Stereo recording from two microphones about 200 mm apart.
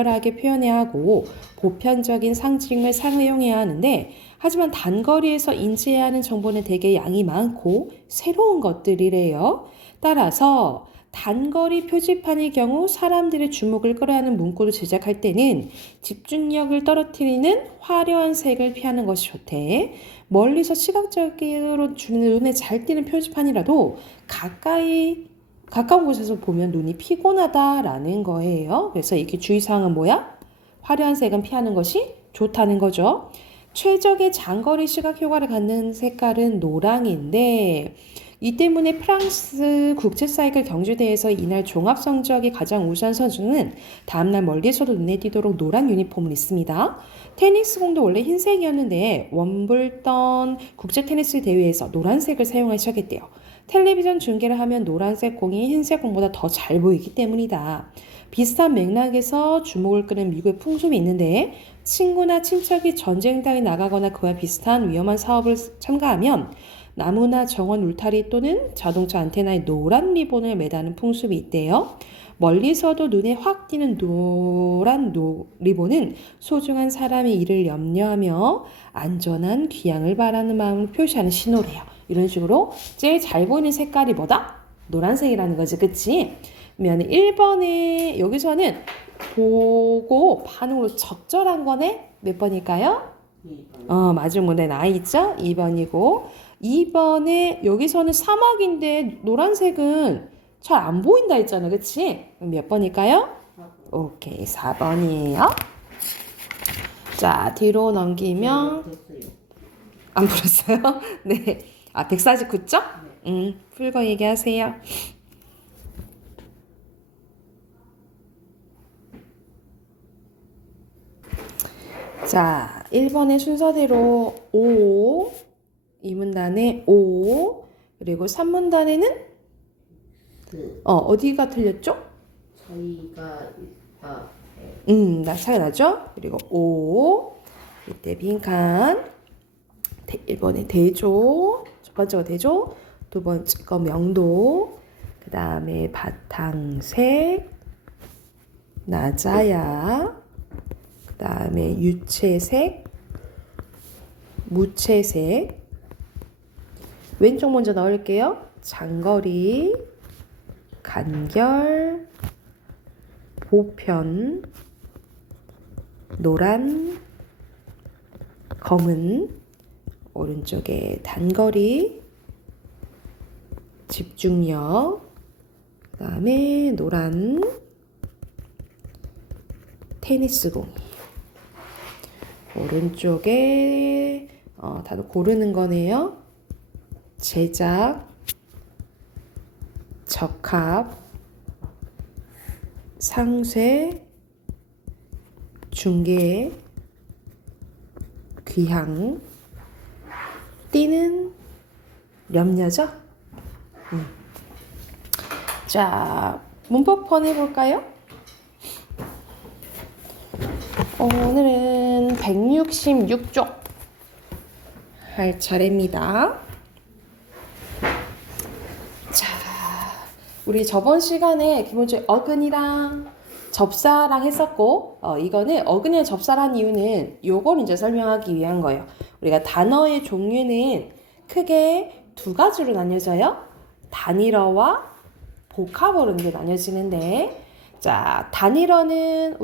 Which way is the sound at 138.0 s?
45° right (ahead or behind).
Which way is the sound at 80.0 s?
35° right (ahead or behind).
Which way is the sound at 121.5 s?
20° right (ahead or behind).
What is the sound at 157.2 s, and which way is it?
Speech, 20° right (ahead or behind).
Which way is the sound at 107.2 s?
20° right (ahead or behind).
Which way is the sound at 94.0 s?
40° right (ahead or behind).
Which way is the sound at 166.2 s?
25° right (ahead or behind).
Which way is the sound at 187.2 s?
30° right (ahead or behind).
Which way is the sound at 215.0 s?
25° right (ahead or behind).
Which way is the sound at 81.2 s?
20° right (ahead or behind).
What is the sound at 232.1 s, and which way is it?
Speech, 25° right (ahead or behind).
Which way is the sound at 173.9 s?
30° right (ahead or behind).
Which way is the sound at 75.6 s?
30° right (ahead or behind).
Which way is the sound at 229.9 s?
50° right (ahead or behind).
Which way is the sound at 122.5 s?
35° right (ahead or behind).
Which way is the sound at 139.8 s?
25° right (ahead or behind).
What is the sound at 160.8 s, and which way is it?
Speech, 20° right (ahead or behind).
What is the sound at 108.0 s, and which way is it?
Speech, 40° right (ahead or behind).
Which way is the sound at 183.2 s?
45° right (ahead or behind).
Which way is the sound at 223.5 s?
25° right (ahead or behind).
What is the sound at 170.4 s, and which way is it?
Speech, 30° right (ahead or behind).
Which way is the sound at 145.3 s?
25° right (ahead or behind).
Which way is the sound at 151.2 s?
25° right (ahead or behind).